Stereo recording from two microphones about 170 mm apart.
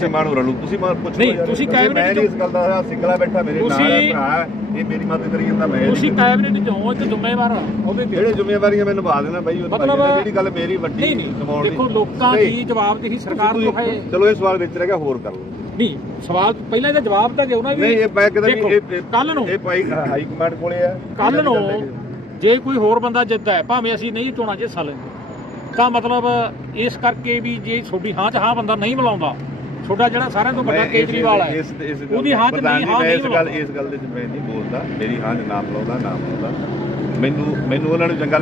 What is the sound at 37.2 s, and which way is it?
Speech, 5° left (ahead or behind).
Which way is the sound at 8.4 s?
Centre (ahead or behind).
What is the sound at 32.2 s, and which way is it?
Speech, 40° right (ahead or behind).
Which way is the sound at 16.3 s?
25° right (ahead or behind).